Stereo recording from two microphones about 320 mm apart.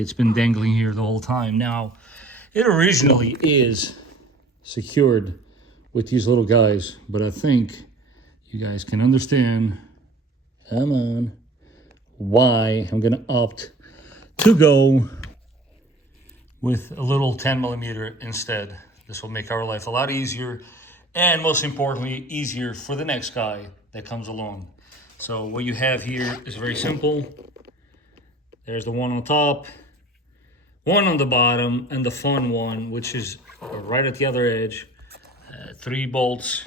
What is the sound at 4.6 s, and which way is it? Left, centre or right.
Speech, centre.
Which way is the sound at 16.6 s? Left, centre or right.
Centre.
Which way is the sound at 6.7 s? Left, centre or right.
Left.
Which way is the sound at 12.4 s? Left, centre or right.
Centre.